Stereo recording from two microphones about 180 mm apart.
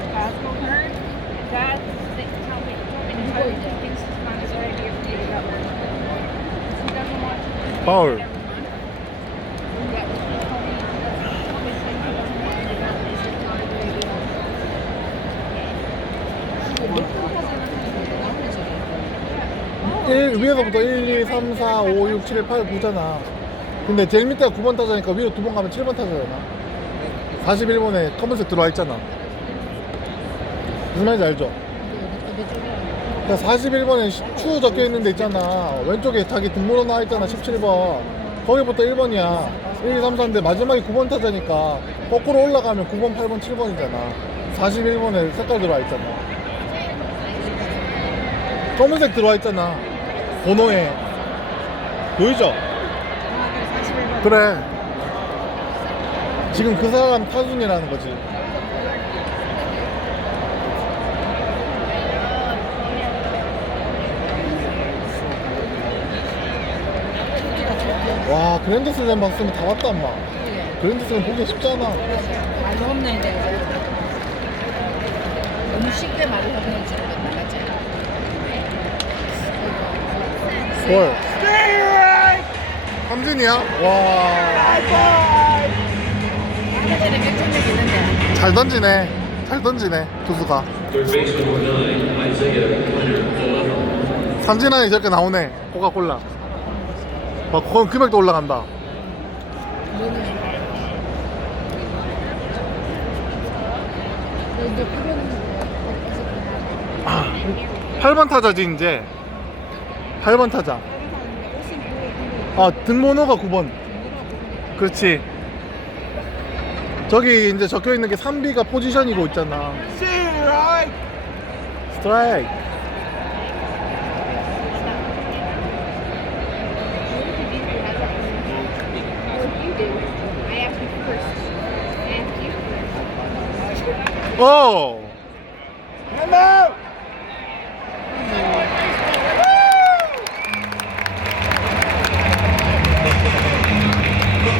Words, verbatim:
Cosmo heard, God told me, told me to tell you that thinks it's not a good idea for you to get work. He doesn't want you to do oh. it every month. Yeah, he told me, always say he doesn't want you to do it. It's not a good idea. 일, 위에서부터 일, 이, 삼, 사, 오, 육, 칠, 팔, 구잖아. 근데 제일 밑에가 구 번 타자니까 위로 두 번 가면 칠 번 타자잖아. 사십일 번에 검은색 들어와 있잖아. 무슨 말인지 알죠? 그러니까 사십일 번에 추 적혀 있는 데 있잖아. 왼쪽에 자기 등번호 나와 있잖아. 십칠 번. 거기부터 일 번이야. 일, 이, 삼, 사인데 마지막에 구 번 타자니까 거꾸로 올라가면 구 번, 팔 번, 칠 번이잖아. 사십일 번에 색깔 들어와 있잖아. 검은색 들어와 있잖아. 번호에. 보이죠? 그래. 지금 그 사람 타순이라는 거지. 와, 그랜드 슬램 봤으면 다 왔다, 엄마. 그랜드 슬램 보기 쉽잖아. 말로 없네, 이제. 너무 쉽게 말로 없는 줄 알았나, 그치? 뭘? 삼진이야? 와. 잘 던지네. 잘 던지네, 투수가. 삼진안이 저렇게 나오네, 코카콜라. 막 그건 금액도 올라간다. 아, 팔 번 타자지 이제. 팔 번 타자. 아, 등번호가 구 번. 그렇지. 저기 이제 적혀있는 게 삼 비가 포지션이고 있잖아. 스트라이크. 스트라이크. 오. 헬로.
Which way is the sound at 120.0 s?
60° left (ahead or behind).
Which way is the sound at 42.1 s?
30° left (ahead or behind).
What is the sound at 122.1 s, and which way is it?
Speech, 20° left (ahead or behind).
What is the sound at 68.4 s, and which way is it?
Speech, 30° left (ahead or behind).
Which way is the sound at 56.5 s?
25° left (ahead or behind).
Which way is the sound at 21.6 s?
30° left (ahead or behind).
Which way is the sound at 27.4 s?
30° left (ahead or behind).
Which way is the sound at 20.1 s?
30° left (ahead or behind).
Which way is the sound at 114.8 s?
10° left (ahead or behind).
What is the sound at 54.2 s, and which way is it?
Speech, 20° left (ahead or behind).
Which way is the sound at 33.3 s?
30° left (ahead or behind).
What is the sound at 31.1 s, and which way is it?
Speech, 30° left (ahead or behind).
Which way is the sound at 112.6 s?
25° left (ahead or behind).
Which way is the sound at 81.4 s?
60° left (ahead or behind).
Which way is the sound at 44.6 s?
30° left (ahead or behind).